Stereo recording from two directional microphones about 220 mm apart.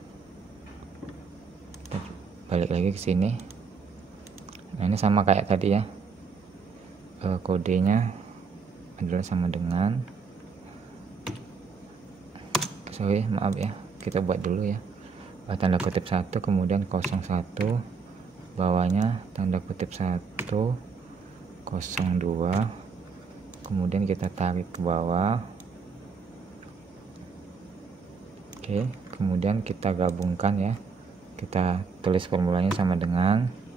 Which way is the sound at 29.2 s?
30° right (ahead or behind).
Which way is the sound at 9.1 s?
30° right (ahead or behind).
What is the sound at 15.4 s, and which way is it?
Speech, 25° right (ahead or behind).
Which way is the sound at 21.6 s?
35° right (ahead or behind).